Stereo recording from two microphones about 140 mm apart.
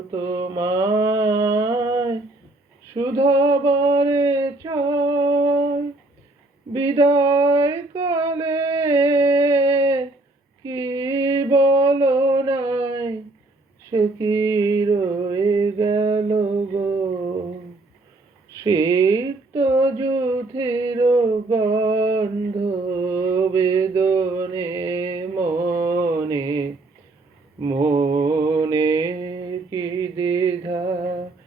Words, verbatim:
তোমায় শুধাবারে চাই বিদায় কালে কি বলো নাই সে কি রয়ে গেল গো সিক্ত যুথির গন্ধ বেদনে মনে মনে কি দ্বিধা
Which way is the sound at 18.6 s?
25° right (ahead or behind).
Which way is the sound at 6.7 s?
20° right (ahead or behind).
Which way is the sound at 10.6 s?
20° right (ahead or behind).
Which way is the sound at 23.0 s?
25° right (ahead or behind).